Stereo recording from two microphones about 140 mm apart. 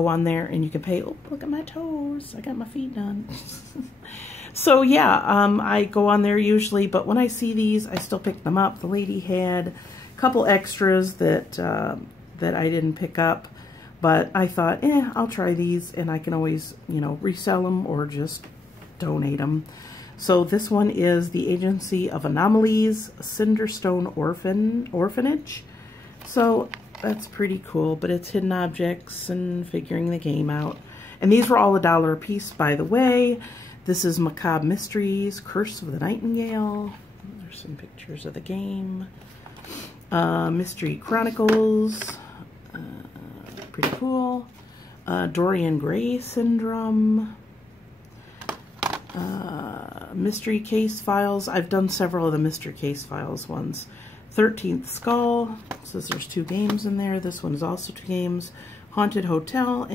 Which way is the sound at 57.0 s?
30° left (ahead or behind).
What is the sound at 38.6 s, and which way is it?
Speech, 5° left (ahead or behind).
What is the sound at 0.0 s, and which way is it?
Speech, 15° left (ahead or behind).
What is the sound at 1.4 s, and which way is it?
Speech, 50° left (ahead or behind).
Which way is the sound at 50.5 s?
10° left (ahead or behind).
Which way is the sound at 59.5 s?
25° left (ahead or behind).